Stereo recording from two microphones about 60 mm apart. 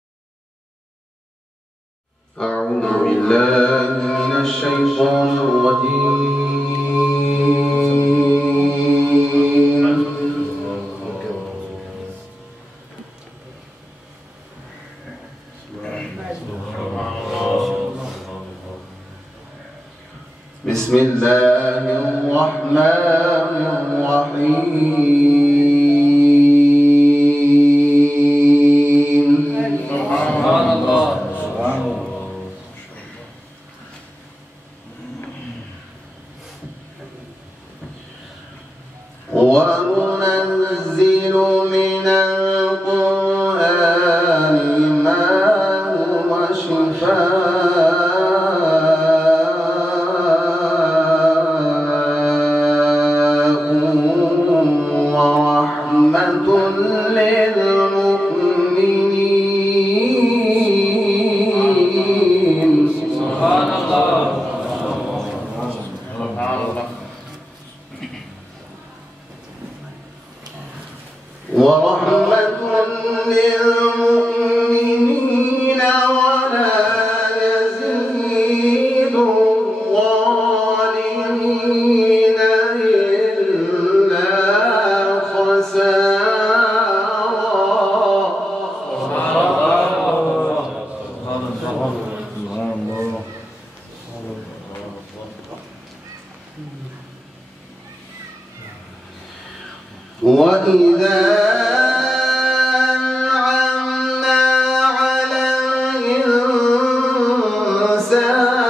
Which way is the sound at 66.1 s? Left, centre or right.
Centre.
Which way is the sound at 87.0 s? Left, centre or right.
Centre.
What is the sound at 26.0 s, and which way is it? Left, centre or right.
Mantra, right.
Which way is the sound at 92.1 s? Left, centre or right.
Centre.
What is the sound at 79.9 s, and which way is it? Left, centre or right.
Chant, centre.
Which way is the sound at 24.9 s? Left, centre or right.
Right.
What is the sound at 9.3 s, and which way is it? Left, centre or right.
Music, centre.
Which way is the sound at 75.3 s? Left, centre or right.
Left.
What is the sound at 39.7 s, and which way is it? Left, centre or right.
Mantra, centre.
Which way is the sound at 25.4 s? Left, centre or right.
Right.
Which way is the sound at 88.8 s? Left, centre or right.
Centre.